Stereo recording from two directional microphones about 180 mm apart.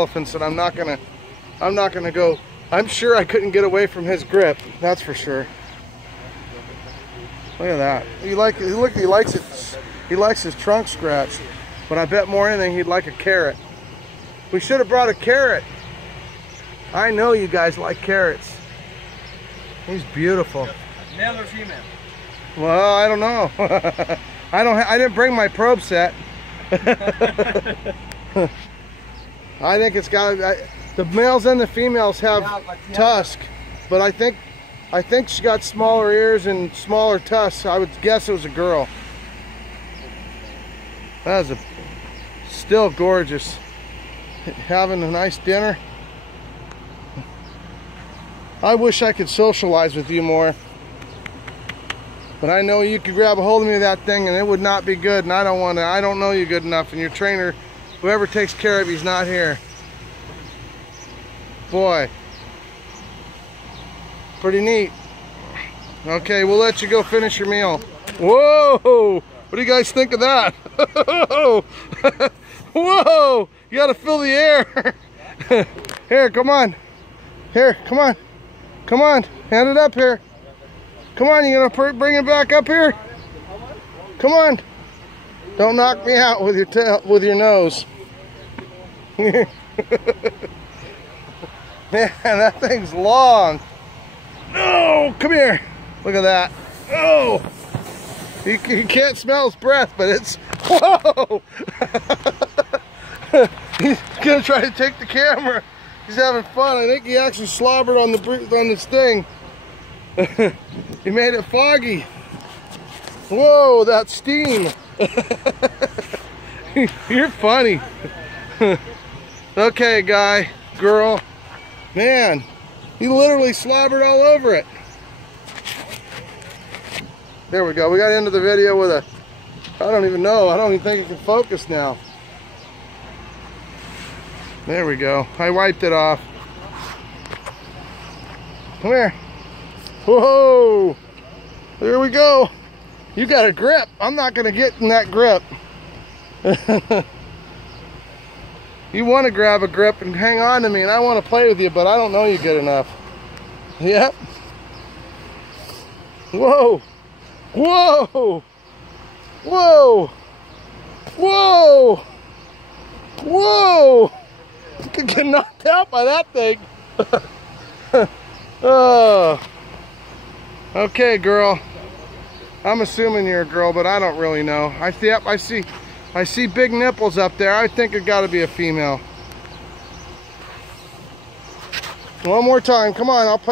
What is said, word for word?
elephants, and I'm not gonna, I'm not gonna go. I'm sure I couldn't get away from his grip. That's for sure. Look at that. He like, look, he likes it. He likes his trunk scratched, but I bet more anything he'd like a carrot. We should have brought a carrot. I know you guys like carrots. He's beautiful. Male or female? Well, I don't know. I don't. I didn't bring my probe set. I think it's got I, the males and the females have yeah, but yeah. tusk, but I think I think she got smaller ears and smaller tusks. I would guess it was a girl. That is a still gorgeous. Having a nice dinner. I wish I could socialize with you more, but I know you could grab a hold of me of that thing and it would not be good, and I don't want to. I don't know you good enough, and your trainer, whoever takes care of you, is not here. Boy, pretty neat. Okay, we'll let you go finish your meal. Whoa! What do you guys think of that? Whoa! You gotta fill the air. Here, come on. Here, come on. Come on, hand it up here. Come on, you gonna bring it back up here? Come on. Don't knock me out with your tail, with your nose. Man, that thing's long. No, come here. Look at that. Oh, you, you can't smell his breath, but it's, whoa. He's gonna try to take the camera. He's having fun. I think he actually slobbered on the on this thing. He made it foggy. Whoa, that steam. You're funny. Okay, guy, girl. Man, he literally slobbered all over it. There we go. We got into the video with a, I don't even know. I don't even think it can focus now. There we go. I wiped it off. Come here. Whoa. There we go. You got a grip. I'm not going to get in that grip. You want to grab a grip and hang on to me, and I want to play with you, but I don't know you good enough. Yep. Whoa. Whoa. Whoa. Whoa. Whoa. You could get knocked out by that thing. Oh. Okay, girl. I'm assuming you're a girl, but I don't really know. I see, I see, I see big nipples up there. I think it got to be a female. One more time. Come on, I'll play.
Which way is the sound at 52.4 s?
30° left (ahead or behind).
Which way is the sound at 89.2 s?
20° left (ahead or behind).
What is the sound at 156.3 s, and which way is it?
Speech, 25° left (ahead or behind).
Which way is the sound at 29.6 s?
20° left (ahead or behind).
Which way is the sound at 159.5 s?
25° left (ahead or behind).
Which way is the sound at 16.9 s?
15° right (ahead or behind).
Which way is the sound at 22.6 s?
5° right (ahead or behind).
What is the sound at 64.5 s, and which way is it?
Speech, 5° left (ahead or behind).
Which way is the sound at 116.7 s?
5° left (ahead or behind).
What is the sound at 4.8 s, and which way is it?
Speech, 20° right (ahead or behind).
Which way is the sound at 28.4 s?
25° left (ahead or behind).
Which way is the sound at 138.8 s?
5° left (ahead or behind).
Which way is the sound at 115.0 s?
35° left (ahead or behind).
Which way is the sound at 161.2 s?
35° left (ahead or behind).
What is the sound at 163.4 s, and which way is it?
A child's voice, 30° left (ahead or behind).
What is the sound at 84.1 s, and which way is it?
Speech, 20° left (ahead or behind).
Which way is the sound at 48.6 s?
25° left (ahead or behind).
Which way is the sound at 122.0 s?
50° left (ahead or behind).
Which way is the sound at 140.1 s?
25° left (ahead or behind).